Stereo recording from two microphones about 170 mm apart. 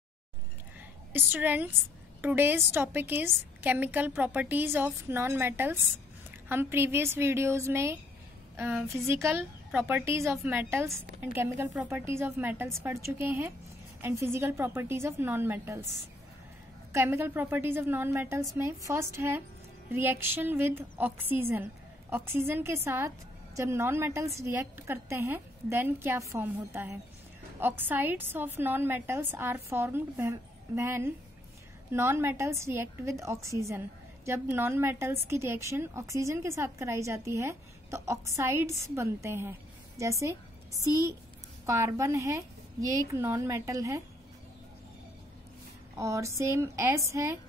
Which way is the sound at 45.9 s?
15° right (ahead or behind).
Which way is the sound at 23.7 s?
15° right (ahead or behind).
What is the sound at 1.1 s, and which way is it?
A woman's voice, 10° right (ahead or behind).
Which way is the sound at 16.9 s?
15° right (ahead or behind).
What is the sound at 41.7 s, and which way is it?
A woman's voice, 15° right (ahead or behind).